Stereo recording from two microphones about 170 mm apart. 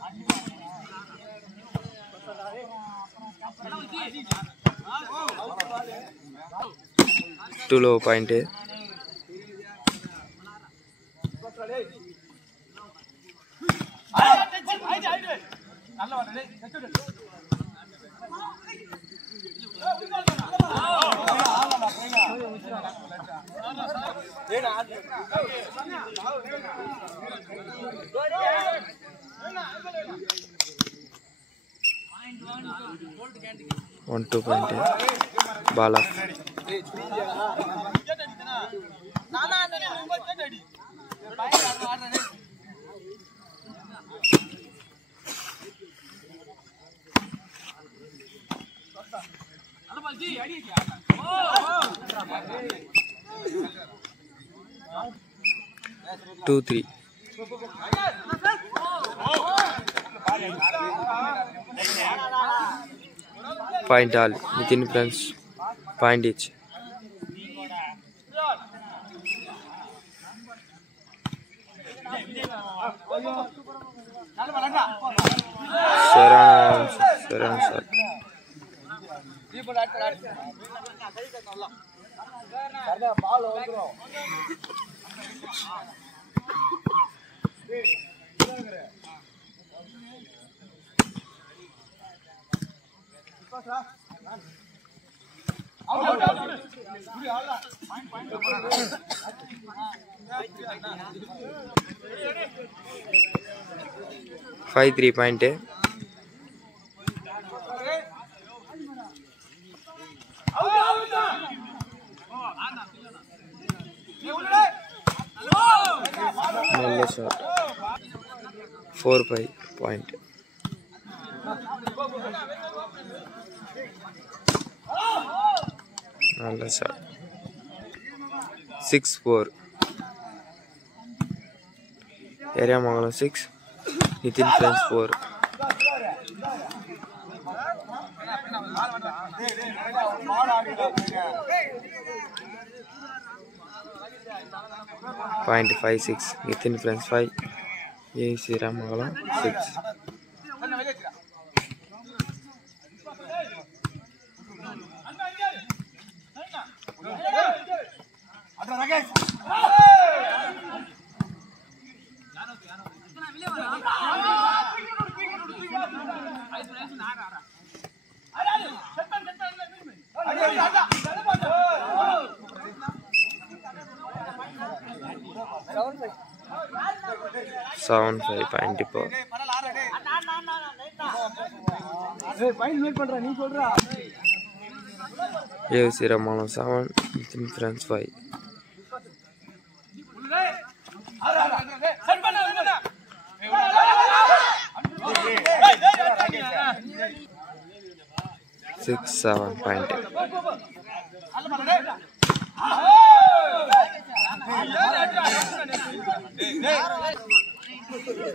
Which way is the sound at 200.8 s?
50° right (ahead or behind).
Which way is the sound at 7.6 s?
Centre (ahead or behind).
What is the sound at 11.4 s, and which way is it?
Basketball bounce, 5° left (ahead or behind).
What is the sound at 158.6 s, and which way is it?
Chop, 5° right (ahead or behind).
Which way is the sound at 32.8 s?
45° right (ahead or behind).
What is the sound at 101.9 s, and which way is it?
Speech, 65° right (ahead or behind).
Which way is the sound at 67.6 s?
40° right (ahead or behind).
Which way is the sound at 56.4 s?
5° left (ahead or behind).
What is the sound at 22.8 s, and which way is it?
Speech, centre (ahead or behind).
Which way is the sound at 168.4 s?
5° right (ahead or behind).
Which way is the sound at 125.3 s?
5° right (ahead or behind).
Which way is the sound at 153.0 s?
5° left (ahead or behind).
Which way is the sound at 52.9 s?
10° left (ahead or behind).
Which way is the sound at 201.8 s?
Centre (ahead or behind).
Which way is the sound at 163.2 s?
Centre (ahead or behind).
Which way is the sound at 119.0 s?
Centre (ahead or behind).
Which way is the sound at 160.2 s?
10° right (ahead or behind).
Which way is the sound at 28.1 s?
55° right (ahead or behind).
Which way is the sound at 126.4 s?
Centre (ahead or behind).